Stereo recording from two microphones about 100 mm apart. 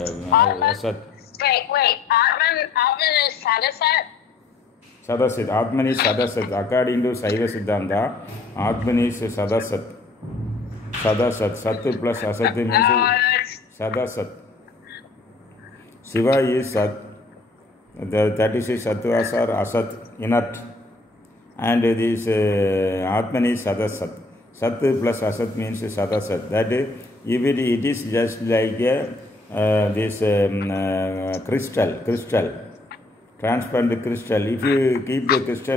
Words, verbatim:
Asad. Wait, wait. Atman, Atman is Sadasat? Sadasat. Atman is Sadasat. According to Saiva Siddhanta, Atman is Sadasat. Sadasat. Sat plus Asat means uh, Sadasat. Shiva is Sat. The, that is Sattvas are Asat, inert. And this uh, Atman is Sadasat. Sat plus Asat means Sadasat. That if it, it is just like a, uh, this um, uh, crystal, crystal, transparent crystal. If you keep the crystal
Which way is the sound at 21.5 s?
25° left (ahead or behind).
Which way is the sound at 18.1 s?
25° left (ahead or behind).